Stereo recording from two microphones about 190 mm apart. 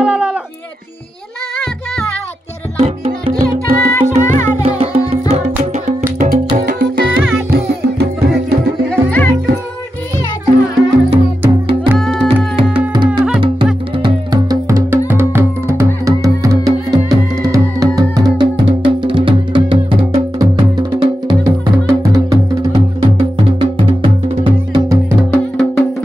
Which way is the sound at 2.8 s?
30° right (ahead or behind).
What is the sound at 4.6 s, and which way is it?
Music, 30° right (ahead or behind).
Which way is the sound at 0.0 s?
5° right (ahead or behind).